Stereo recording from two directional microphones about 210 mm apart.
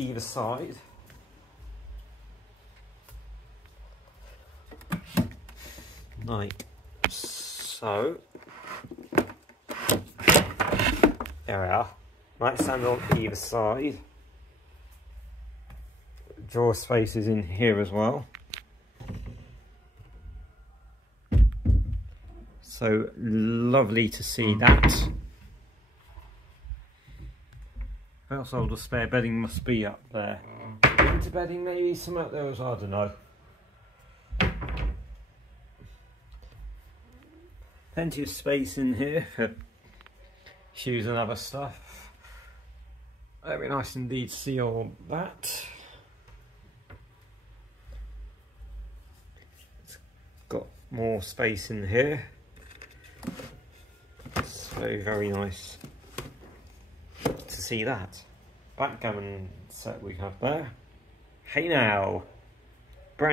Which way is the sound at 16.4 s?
15° left (ahead or behind).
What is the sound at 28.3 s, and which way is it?
Speech, 10° right (ahead or behind).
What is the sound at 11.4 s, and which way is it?
Speech, 20° left (ahead or behind).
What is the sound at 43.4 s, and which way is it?
Speech, 15° right (ahead or behind).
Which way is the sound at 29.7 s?
20° right (ahead or behind).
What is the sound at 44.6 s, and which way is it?
Speech, 40° right (ahead or behind).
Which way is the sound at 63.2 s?
15° right (ahead or behind).